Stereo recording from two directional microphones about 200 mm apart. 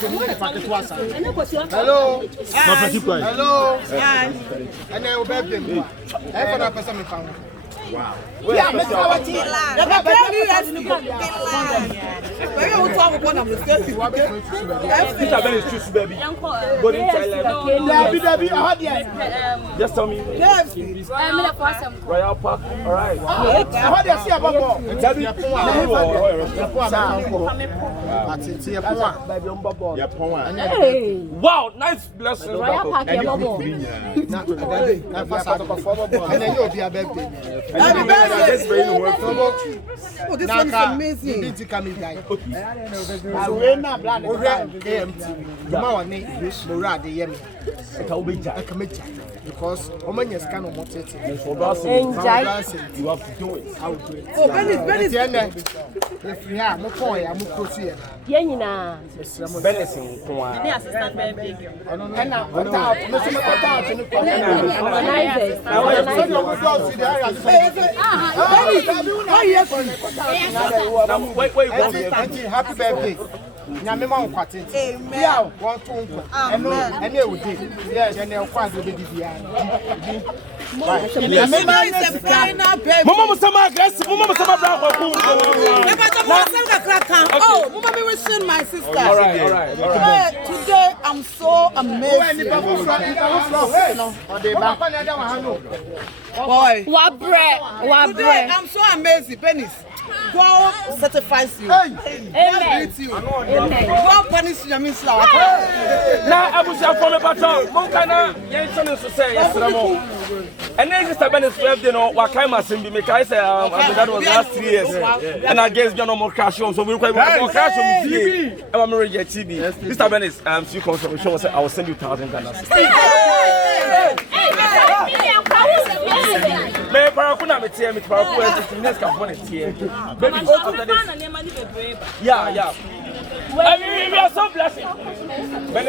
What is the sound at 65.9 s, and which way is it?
Speech, 10° left (ahead or behind).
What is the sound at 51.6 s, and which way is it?
Speech, 10° left (ahead or behind).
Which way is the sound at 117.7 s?
40° right (ahead or behind).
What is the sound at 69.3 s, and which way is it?
Speech, 45° right (ahead or behind).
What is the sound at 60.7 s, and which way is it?
Speech, 10° right (ahead or behind).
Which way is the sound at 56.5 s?
5° left (ahead or behind).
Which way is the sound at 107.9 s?
25° left (ahead or behind).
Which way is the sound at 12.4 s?
45° right (ahead or behind).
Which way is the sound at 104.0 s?
60° right (ahead or behind).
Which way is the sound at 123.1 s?
65° right (ahead or behind).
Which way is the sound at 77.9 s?
Centre (ahead or behind).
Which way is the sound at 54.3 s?
50° right (ahead or behind).